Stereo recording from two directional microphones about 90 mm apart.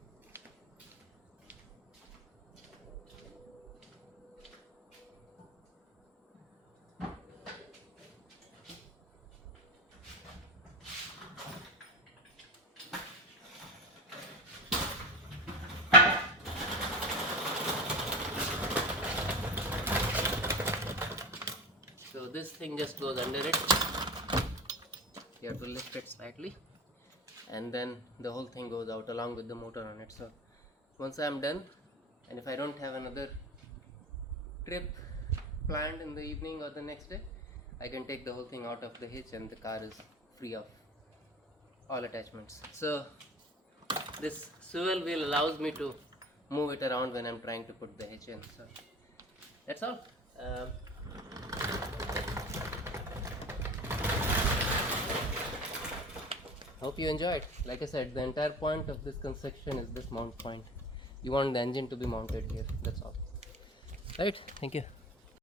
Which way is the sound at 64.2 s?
85° left.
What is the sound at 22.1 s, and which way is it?
Speech, 25° left (ahead or behind).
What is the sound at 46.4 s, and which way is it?
A man's voice, 40° left (ahead or behind).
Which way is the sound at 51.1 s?
40° right (ahead or behind).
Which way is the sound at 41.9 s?
35° left (ahead or behind).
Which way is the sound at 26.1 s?
15° left (ahead or behind).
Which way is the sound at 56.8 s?
55° left (ahead or behind).